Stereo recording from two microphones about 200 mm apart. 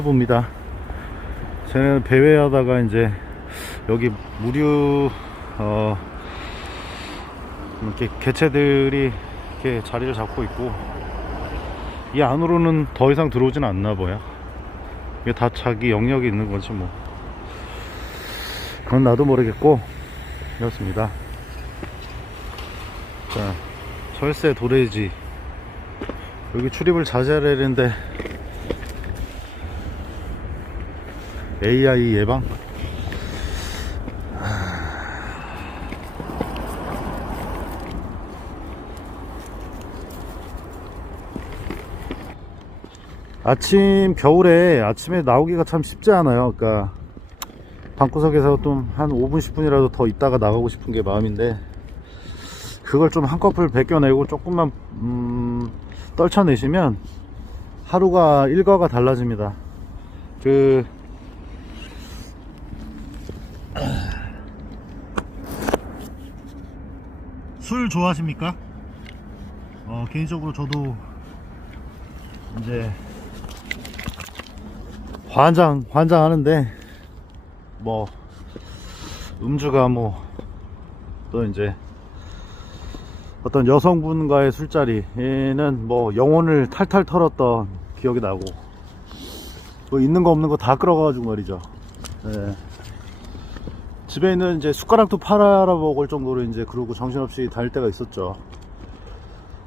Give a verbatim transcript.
봅니다. 쟤는 배회하다가 이제 여기 무류 어 이렇게 개체들이 이렇게 자리를 잡고 있고, 이 안으로는 더 이상 들어오진 않나 봐요. 이게 다 자기 영역이 있는 거지 뭐. 그건 나도 모르겠고 이렇습니다. 자, 철새 도래지 여기 출입을 자제하려 했는데 에이아이 예방? 아침, 겨울에 아침에 나오기가 참 쉽지 않아요. 그러니까 방구석에서 좀 한 오 분 십 분이라도 더 있다가 나가고 싶은 게 마음인데, 그걸 좀 한꺼풀 벗겨내고 조금만 음, 떨쳐내시면 하루가 일과가 달라집니다. 그 술 좋아하십니까? 어, 개인적으로 저도 이제 환장 환장 하는데, 뭐 음주가 뭐 또 이제 어떤 여성분과의 술자리에는 뭐 영혼을 탈탈 털었던 기억이 나고, 뭐 있는 거 없는 거 다 끌어가지고 말이죠. 예. 집에 있는 이제 숟가락도 팔아먹을 정도로 이제 그러고 정신없이 다닐 때가 있었죠.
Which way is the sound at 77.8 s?
5° right (ahead or behind).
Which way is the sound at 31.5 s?
15° right (ahead or behind).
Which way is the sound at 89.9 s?
15° right (ahead or behind).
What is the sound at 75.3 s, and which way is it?
A man's voice, 5° left (ahead or behind).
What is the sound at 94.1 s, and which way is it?
Speech, 10° right (ahead or behind).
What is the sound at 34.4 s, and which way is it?
Gasp, 20° right (ahead or behind).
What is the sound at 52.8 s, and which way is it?
Speech, 20° right (ahead or behind).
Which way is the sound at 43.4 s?
15° right (ahead or behind).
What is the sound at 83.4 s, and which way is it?
Speech, 15° right (ahead or behind).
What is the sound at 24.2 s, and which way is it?
Speech, 10° right (ahead or behind).